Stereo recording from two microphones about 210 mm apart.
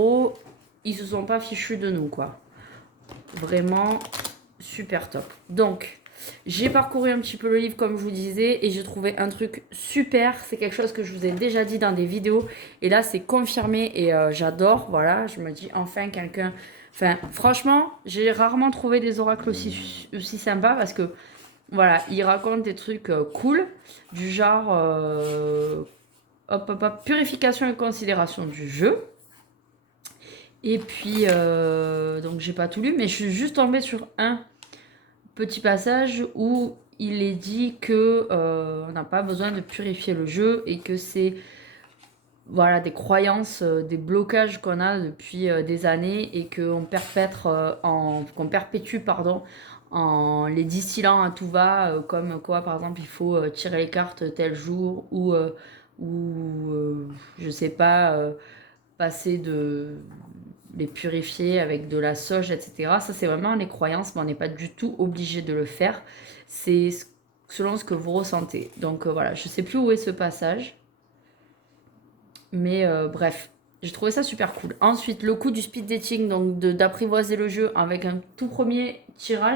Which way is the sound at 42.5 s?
55° right (ahead or behind).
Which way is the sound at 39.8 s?
55° right (ahead or behind).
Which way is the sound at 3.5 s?
55° right (ahead or behind).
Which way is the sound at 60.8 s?
55° right (ahead or behind).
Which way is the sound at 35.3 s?
55° right (ahead or behind).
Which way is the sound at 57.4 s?
55° right (ahead or behind).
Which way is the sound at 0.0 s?
50° right (ahead or behind).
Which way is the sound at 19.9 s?
60° right (ahead or behind).